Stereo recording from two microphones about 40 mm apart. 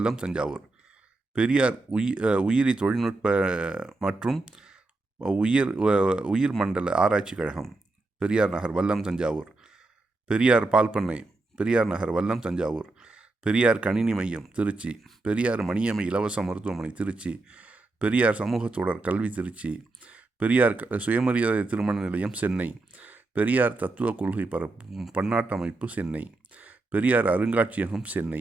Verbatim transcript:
இல்லம் தஞ்சாவூர். பெரியார் உயிர் உயிரி தொழில்நுட்ப மற்றும் உயிர் உயிர் மண்டல ஆராய்ச்சி கழகம் பெரியார் நகர் வல்லம் தஞ்சாவூர். பெரியார் பால் பண்ணை பெரியார் நகர் வல்லம் தஞ்சாவூர். பெரியார் கணினி மையம் திருச்சி. பெரியார் மணியம்மை இலவச மருத்துவமனை திருச்சி. பெரியார் சமூகத்தொடர் கல்வி திருச்சி. பெரியார் சுயமரியாதை திருமண நிலையம் சென்னை. பெரியார் தத்துவ கொள்கை பரப்பும் பன்னாட்டு அமைப்பு சென்னை. பெரியார் அருங்காட்சியகம் சென்னை.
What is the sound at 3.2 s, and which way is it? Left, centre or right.
Speech, right.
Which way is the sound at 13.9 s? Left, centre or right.
Centre.